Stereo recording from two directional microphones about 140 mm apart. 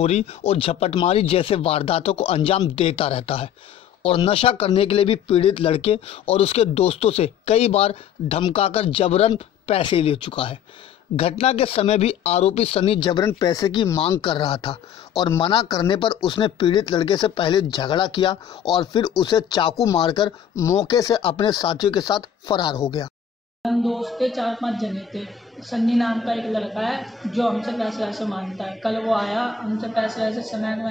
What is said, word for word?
चोरी और झपटमारी जैसे वारदातों को अंजाम देता रहता है और नशा करने के लिए भी पीड़ित लड़के और उसके दोस्तों से कई बार धमकाकर जबरन पैसे ले चुका है। घटना के समय भी आरोपी सनी जबरन पैसे की मांग कर रहा था और मना करने पर उसने पीड़ित लड़के से पहले झगड़ा किया और फिर उसे चाकू मारकर मौके से अपने साथियों के साथ फरार हो गया। हम दोस्त थे, चार पांच जने थे। सन्नी नाम का एक लड़का है जो हमसे पैसे वैसे मांगता है। कल वो आया, हमसे पैसे वैसे समय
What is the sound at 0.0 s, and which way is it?
Speech, 45° left (ahead or behind).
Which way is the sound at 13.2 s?
25° left (ahead or behind).